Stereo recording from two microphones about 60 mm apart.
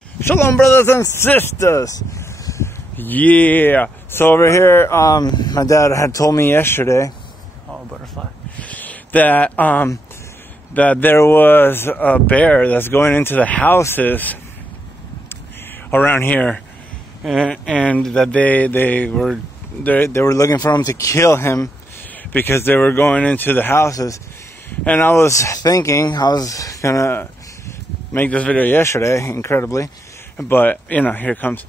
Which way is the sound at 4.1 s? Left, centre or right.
Left.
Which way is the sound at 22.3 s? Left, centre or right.
Left.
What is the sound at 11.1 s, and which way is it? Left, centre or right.
Speech, left.